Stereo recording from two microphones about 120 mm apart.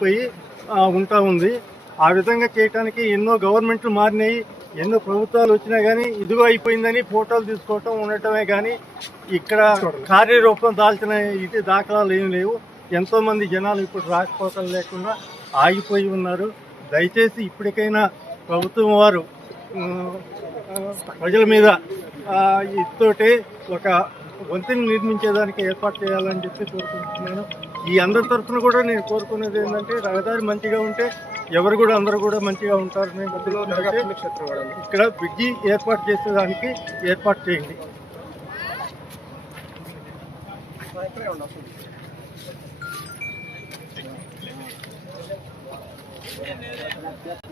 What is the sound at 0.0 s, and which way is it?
Speech, centre (ahead or behind).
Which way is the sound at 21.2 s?
Centre (ahead or behind).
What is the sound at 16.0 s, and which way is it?
Speech, 10° right (ahead or behind).